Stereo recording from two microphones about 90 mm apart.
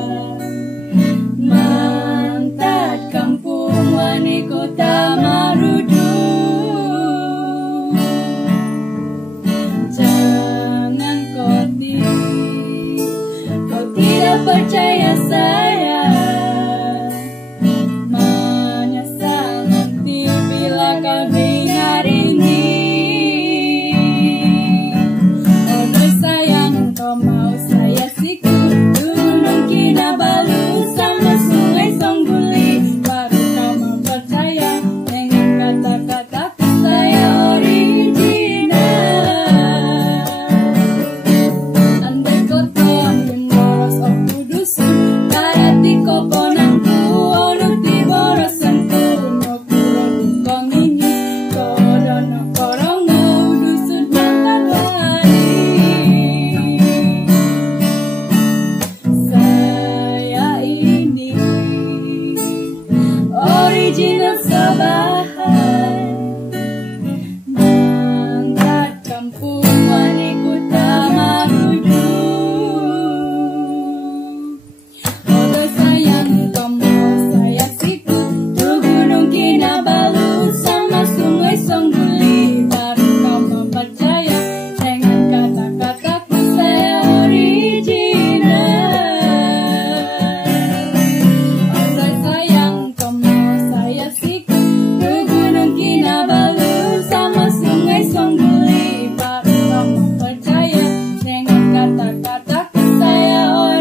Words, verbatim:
Mantat kampung wani kota Marudu, jangan koti, kau tidak percaya saya. Menyesal nanti bila kau dengar ini. Oh boy sayang, kau mau saya sikut Gunung Kinabalu sama Sungai Songguli, baru kau mau percaya dengan kata-kataku saya original. Andai kotor dan boros aku dusun, karati koponangku onuk di borosanku, no kurang kong ini kodono korongo dusun mantan wali. Saya ini original Sabahai, mangkat kampung wani kota Marudu. Oh sayang, kau mau saya sikut tuh Gunung Kinabalu sama Sungai Songguli, baru kau mau percaya dengan kata-kataku saya original. Oh sayang, kau mau saya sikut tuh Gunung Kinabalu sama Sungai Songguli, baru kau mau percaya dengan kata-kataku saya original.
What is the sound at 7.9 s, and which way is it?
Guitar, centre (ahead or behind).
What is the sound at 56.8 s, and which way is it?
Music, 5° left (ahead or behind).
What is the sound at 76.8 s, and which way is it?
Music, centre (ahead or behind).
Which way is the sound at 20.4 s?
40° left (ahead or behind).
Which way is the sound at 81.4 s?
45° left (ahead or behind).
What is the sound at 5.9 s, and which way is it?
Music, 5° left (ahead or behind).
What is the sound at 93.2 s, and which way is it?
Music, centre (ahead or behind).